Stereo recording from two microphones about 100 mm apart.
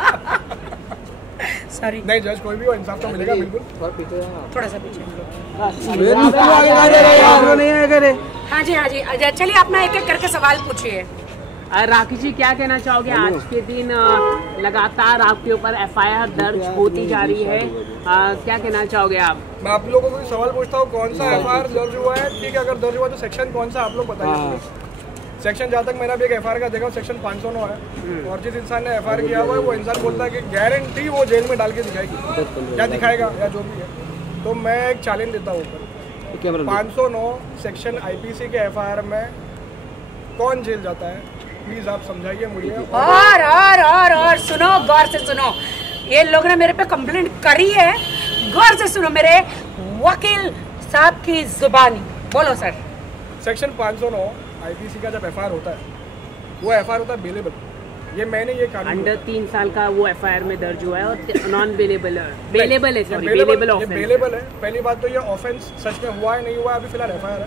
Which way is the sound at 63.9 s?
10° right (ahead or behind).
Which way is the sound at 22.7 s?
15° right (ahead or behind).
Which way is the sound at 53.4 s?
10° right (ahead or behind).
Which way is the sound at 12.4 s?
35° right (ahead or behind).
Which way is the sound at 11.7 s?
50° right (ahead or behind).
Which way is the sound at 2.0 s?
15° right (ahead or behind).